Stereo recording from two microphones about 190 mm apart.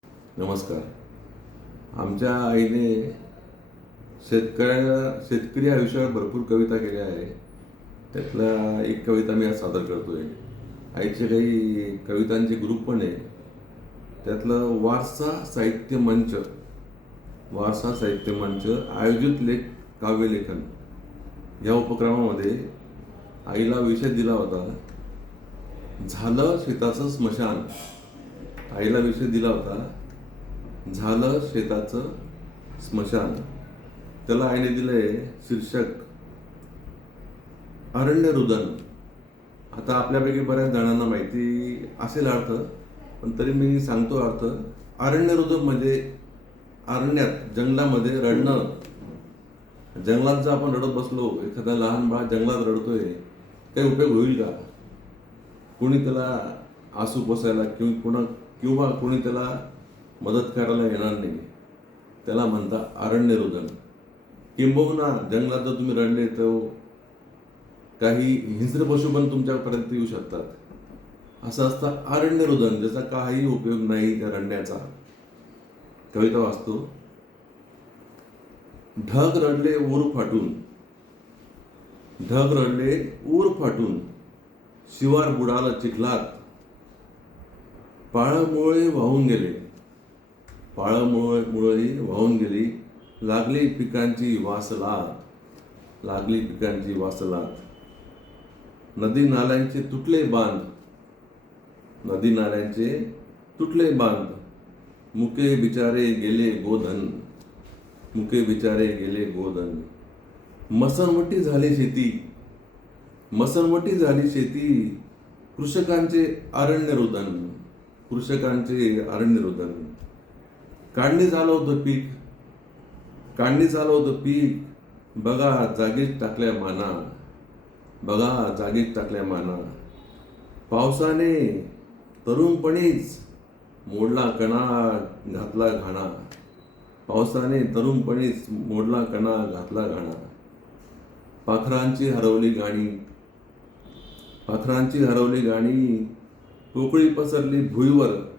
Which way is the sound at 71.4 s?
20° right (ahead or behind).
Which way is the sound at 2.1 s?
15° right (ahead or behind).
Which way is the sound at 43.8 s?
15° right (ahead or behind).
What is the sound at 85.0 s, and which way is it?
Speech, 15° right (ahead or behind).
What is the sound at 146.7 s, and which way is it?
A man's voice, 15° right (ahead or behind).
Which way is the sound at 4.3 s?
20° right (ahead or behind).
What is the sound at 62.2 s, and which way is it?
A man's voice, 20° right (ahead or behind).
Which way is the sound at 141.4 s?
20° right (ahead or behind).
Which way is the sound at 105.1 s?
15° right (ahead or behind).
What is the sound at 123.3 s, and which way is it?
A man's voice, 15° right (ahead or behind).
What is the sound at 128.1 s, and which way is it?
A man's voice, 15° right (ahead or behind).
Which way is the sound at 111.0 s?
15° right (ahead or behind).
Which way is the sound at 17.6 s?
20° right (ahead or behind).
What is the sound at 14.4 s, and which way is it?
Speech, 15° right (ahead or behind).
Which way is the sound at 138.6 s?
15° right (ahead or behind).